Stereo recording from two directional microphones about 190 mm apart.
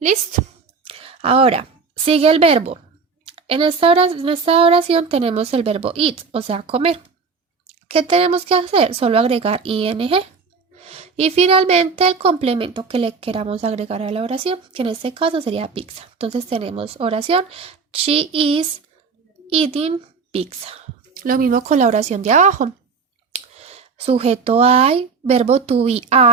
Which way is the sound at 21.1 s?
50° right (ahead or behind).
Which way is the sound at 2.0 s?
30° right (ahead or behind).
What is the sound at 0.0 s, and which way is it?
Speech, 40° right (ahead or behind).